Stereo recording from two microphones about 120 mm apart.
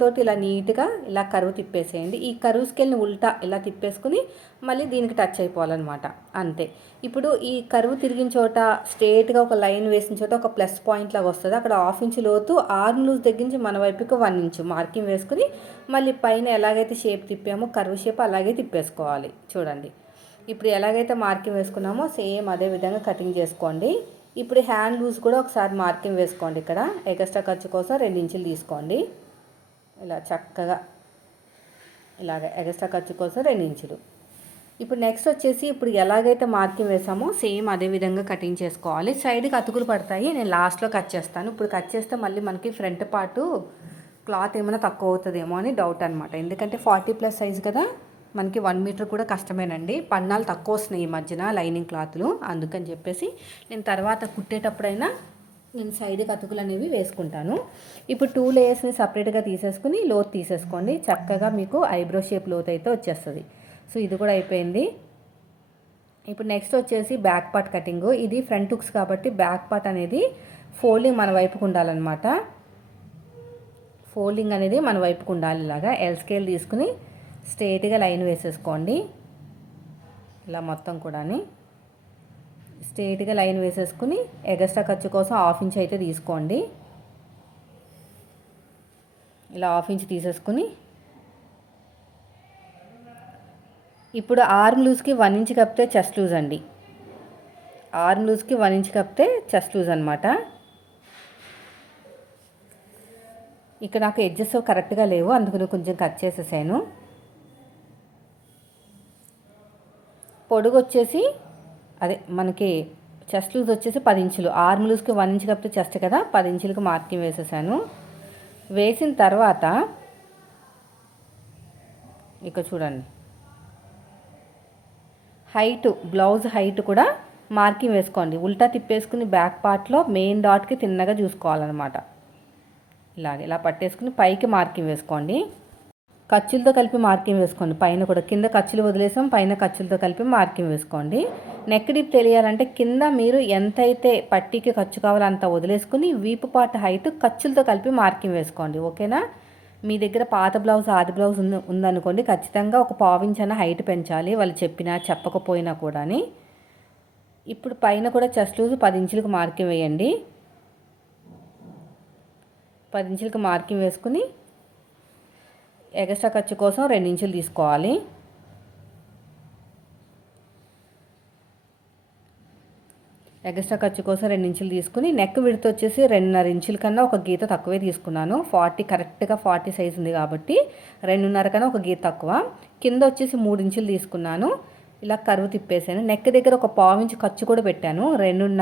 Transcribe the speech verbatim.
తోటి ఇలా నీట్గా ఇలా కరువు తిప్పేసేయండి. ఈ కరువు స్కేల్ని ఉల్టా ఇలా తిప్పేసుకుని మళ్ళీ దీనికి టచ్ అయిపోవాలన్నమాట. అంతే. ఇప్పుడు ఈ కరువు తిరిగిన చోట స్ట్రేట్గా ఒక లైన్ వేసిన చోట ఒక ప్లస్ పాయింట్ లాగా వస్తుంది. అక్కడ హాఫ్ ఇంచ్ లోతు ఆర్మ్ లూజ్ దగ్గర నుంచి మన వైపుకి వన్ ఇంచు మార్కింగ్ వేసుకుని మళ్ళీ పైన ఎలాగైతే షేప్ తిప్పామో కరువు షేప్ అలాగే తిప్పేసుకోవాలి. చూడండి, ఇప్పుడు ఎలాగైతే మార్కింగ్ వేసుకున్నామో సేమ్ అదే విధంగా కటింగ్ చేసుకోండి. ఇప్పుడు హ్యాండ్ లూజ్ కూడా ఒకసారి మార్కింగ్ వేసుకోండి. ఇక్కడ ఎక్స్ట్రా ఖర్చు కోసం రెండు ఇంచులు తీసుకోండి. ఇలా చక్కగా ఇలాగ ఎక్స్ట్రా ఖర్చు కోసం రెండు ఇంచులు. ఇప్పుడు నెక్స్ట్ వచ్చేసి ఇప్పుడు ఎలాగైతే మార్కింగ్ వేసామో సేమ్ అదే విధంగా కటింగ్ చేసుకోవాలి. సైడ్కి అతుకులు పడతాయి, నేను లాస్ట్లో కట్ చేస్తాను. ఇప్పుడు కట్ చేస్తే మళ్ళీ మనకి ఫ్రంట్ పార్టు క్లాత్ ఏమైనా తక్కువ అవుతుందేమో అని డౌట్ అనమాట. ఎందుకంటే ఫార్టీ ప్లస్ సైజ్ కదా, మనకి వన్ మీటర్ కూడా కష్టమేనండి. పన్నాలు తక్కువ వస్తున్నాయి ఈ మధ్యన లైనింగ్ క్లాత్లు. అందుకని చెప్పేసి నేను తర్వాత కుట్టేటప్పుడైనా నేను సైడ్కి అతుకులు అనేవి వేసుకుంటాను. ఇప్పుడు టూ లేయర్స్ని సపరేట్గా తీసేసుకుని లోతు తీసేసుకోండి. చక్కగా మీకు ఐబ్రో షేప్ లోతు అయితే వచ్చేస్తుంది. సో ఇది కూడా అయిపోయింది. ఇప్పుడు నెక్స్ట్ వచ్చేసి బ్యాక్ పార్ట్ కటింగ్. ఇది ఫ్రంట్ హుక్స్ కాబట్టి బ్యాక్ పార్ట్ అనేది ఫోల్డింగ్ మన వైపుకు ఉండాలన్నమాట. ఫోల్డింగ్ అనేది మన వైపుకు ఉండాలి. ఇలాగా ఎల్ స్కేల్ తీసుకుని స్ట్రేట్గా లైన్ వేసేసుకోండి. ఇలా మొత్తం కూడా స్ట్రేట్గా లైన్ వేసేసుకుని ఎగస్ట్రా ఖర్చు కోసం హాఫ్ ఇంచ్ అయితే తీసుకోండి. ఇలా హాఫ్ ఇంచ్ తీసేసుకుని ఇప్పుడు arm లూజ్కి one inch కప్పితే chest loose అండి. Arm లూజ్కి one inch కప్పితే chest loose అనమాట. ఇక్కడ నాకు ఎడ్జెస్ కరెక్ట్గా లేవు, అందుకని కొంచెం కట్ చేసేసాను. పొడుగు వచ్చేసి అదే మనకి చెస్ట్ లూజ్ వచ్చేసి పది ఇంచులు. ఆర్మ్ లూజ్కి వన్ ఇంచ్ కప్పితే చెస్ట్ కదా, పది ఇంచులకు మార్కింగ్ వేసేసాను. వేసిన తర్వాత ఇక చూడండి, హైట్ బ్లౌజ్ హైట్ కూడా మార్కింగ్ వేసుకోండి. ఉల్టా తిప్పేసుకుని బ్యాక్ పార్ట్లో మెయిన్ డాట్కి తిన్నగా చూసుకోవాలన్నమాట. ఇలాగే ఇలా పట్టేసుకుని పైకి మార్కింగ్ వేసుకోండి. ఖర్చులతో కలిపి మార్కింగ్ వేసుకోండి. పైన కూడా కింద ఖర్చులు వదిలేసాం, పైన ఖర్చులతో కలిపి మార్కింగ్ వేసుకోండి. నెక్ డీప్ తెలియాలంటే కింద మీరు ఎంతైతే పట్టీకి ఖర్చు కావాలో అంత వదిలేసుకుని వీపు పార్ట్ హైట్ ఖర్చులతో కలిపి మార్కింగ్ వేసుకోండి. ఓకేనా? మీ దగ్గర పాత బ్లౌజ్ ఆది బ్లౌజ్ ఉంది ఉందనుకోండి, ఖచ్చితంగా ఒక పావించన హైట్ పెంచాలి, వాళ్ళు చెప్పినా చెప్పకపోయినా కూడా. ఇప్పుడు పైన కూడా చెస్ట్ లూజ్ పది ఇంచులకు మార్కింగ్ వేయండి. పది ఇంచులకు మార్కింగ్ వేసుకుని ఎక్స్ట్రా ఖర్చు కోసం రెండు ఇంచులు తీసుకోవాలి. ఎక్స్ట్రా ఖర్చు కోసం రెండు ఇంచులు తీసుకుని నెక్ విడ్త్ వచ్చేసి రెండున్నర ఇంచుల కన్నా ఒక గీత తక్కువే తీసుకున్నాను. ఫార్టీ కరెక్ట్గా ఫార్టీ సైజ్ ఉంది కాబట్టి రెండున్నర కన్నా ఒక గీత తక్కువ. కింద వచ్చేసి మూడు ఇంచులు తీసుకున్నాను. ఇలా కరువు తిప్పేసాను. నెక్ దగ్గర ఒక పావు ఇంచు ఖర్చు కూడా పెట్టాను. రెండున్నర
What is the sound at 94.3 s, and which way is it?
A woman's voice, 10° right (ahead or behind).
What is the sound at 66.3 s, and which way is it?
A woman's voice, 20° right (ahead or behind).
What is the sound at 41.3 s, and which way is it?
A woman's voice, 20° right (ahead or behind).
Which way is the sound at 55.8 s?
45° right (ahead or behind).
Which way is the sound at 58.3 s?
25° right (ahead or behind).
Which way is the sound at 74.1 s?
20° right (ahead or behind).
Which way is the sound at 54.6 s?
15° right (ahead or behind).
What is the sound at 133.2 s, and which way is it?
A woman's voice, 10° right (ahead or behind).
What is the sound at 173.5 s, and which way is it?
A woman's voice, 15° right (ahead or behind).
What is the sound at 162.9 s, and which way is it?
A woman's voice, 15° right (ahead or behind).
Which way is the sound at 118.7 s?
10° right (ahead or behind).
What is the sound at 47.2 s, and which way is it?
A woman's voice, 25° left (ahead or behind).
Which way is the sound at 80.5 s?
20° right (ahead or behind).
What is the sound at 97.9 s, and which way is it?
A woman's voice, 10° right (ahead or behind).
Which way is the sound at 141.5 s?
15° right (ahead or behind).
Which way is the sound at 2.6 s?
15° right (ahead or behind).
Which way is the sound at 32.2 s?
25° right (ahead or behind).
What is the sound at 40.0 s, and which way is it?
A woman's voice, 15° right (ahead or behind).